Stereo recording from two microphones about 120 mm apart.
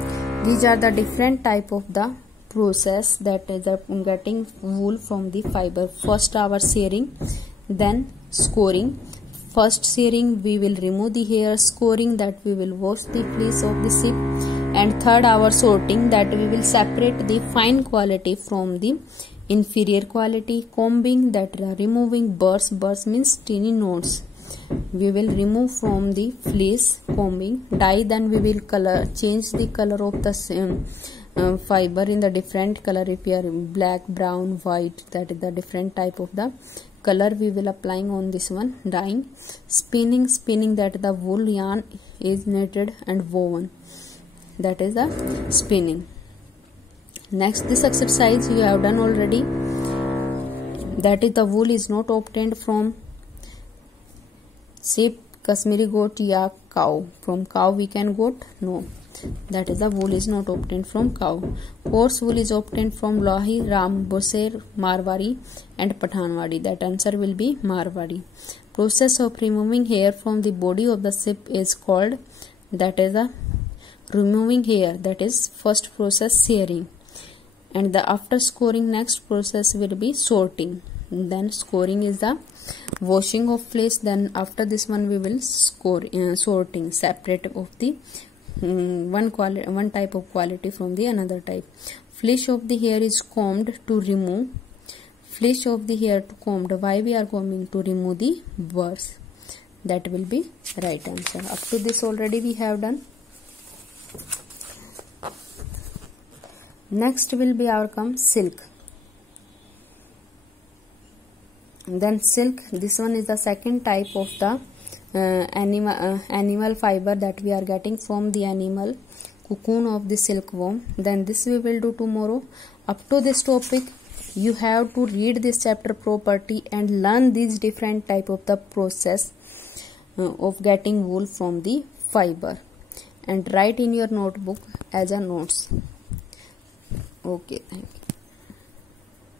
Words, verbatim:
These are the different type of the process that is uh, getting wool from the fiber. First our shearing, then scoring. First shearing we will remove the hair, scoring that we will wash the fleece of the sheep, and third our sorting that we will separate the fine quality from the inferior quality. Combing that we are removing burrs, burrs means tiny knots, we will remove from the fleece. Combing, dye, then we will color, change the color of the same uh, fiber in the different color. If you are black, brown, white, that is the different type of the color we will applying on this one. Dyeing, spinning, spinning that the wool yarn is knitted and woven, that is the spinning. Next, this exercise you have done already, that is the wool is not obtained from sheep, Kashmiri goat ya cow. From cow we can goat? No, that is the wool is not obtained from cow. Horse wool is obtained from Lahi, Ram, Boser, Marwari and Pathanwadi. That answer will be Marwadi. Process of removing hair from the body of the sheep is called, that is the removing hair, that is first process shearing, and the after scoring next process will be sorting. Then scoring is the washing of fleece. Then after this one we will score uh, sorting, separate of the um, one quality, one type of quality from the another type. Fleece of the hair is combed to remove. Fleece of the hair to combed. Why we are combing? To remove the burrs. That will be right answer. Up to this already we have done. Next will be our come silk. Then silk, this one is the second type of the uh, animal uh, animal fiber that we are getting from the animal cocoon of the silkworm. Then this we will do tomorrow. Up to this topic you have to read this chapter property and learn these different type of the process uh, of getting wool from the fiber, and write in your notebook as a notes. Okay, thank you.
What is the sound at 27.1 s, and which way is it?
A woman's voice, 30° left (ahead or behind).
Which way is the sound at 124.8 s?
20° left (ahead or behind).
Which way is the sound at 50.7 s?
50° left (ahead or behind).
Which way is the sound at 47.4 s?
40° left (ahead or behind).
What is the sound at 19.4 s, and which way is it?
A woman's voice, 45° left (ahead or behind).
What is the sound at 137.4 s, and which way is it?
A woman's voice, 35° left (ahead or behind).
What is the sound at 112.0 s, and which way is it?
A woman's voice, 20° left (ahead or behind).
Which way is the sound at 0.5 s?
25° left (ahead or behind).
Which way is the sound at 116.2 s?
30° left (ahead or behind).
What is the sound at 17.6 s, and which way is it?
A woman's voice, 45° left (ahead or behind).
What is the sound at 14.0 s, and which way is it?
Music, 40° left (ahead or behind).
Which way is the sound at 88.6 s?
35° left (ahead or behind).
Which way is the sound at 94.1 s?
35° left (ahead or behind).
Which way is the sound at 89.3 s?
55° left (ahead or behind).